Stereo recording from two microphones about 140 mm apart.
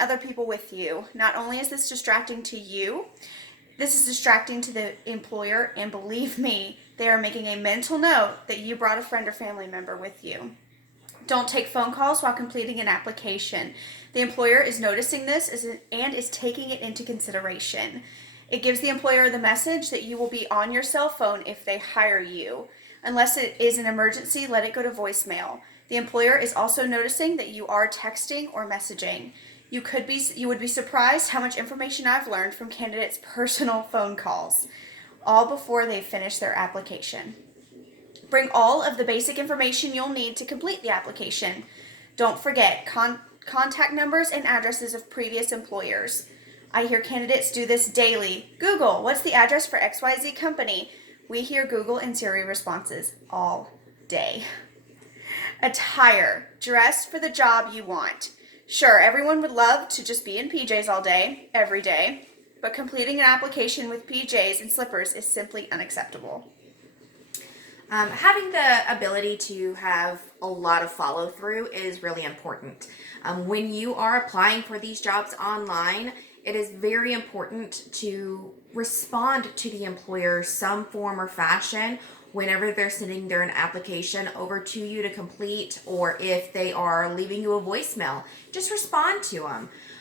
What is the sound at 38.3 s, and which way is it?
A woman's voice, 25° right (ahead or behind).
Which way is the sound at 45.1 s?
30° right (ahead or behind).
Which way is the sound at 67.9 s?
20° left (ahead or behind).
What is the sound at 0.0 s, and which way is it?
A woman's voice, 25° right (ahead or behind).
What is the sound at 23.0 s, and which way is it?
A woman's voice, 25° right (ahead or behind).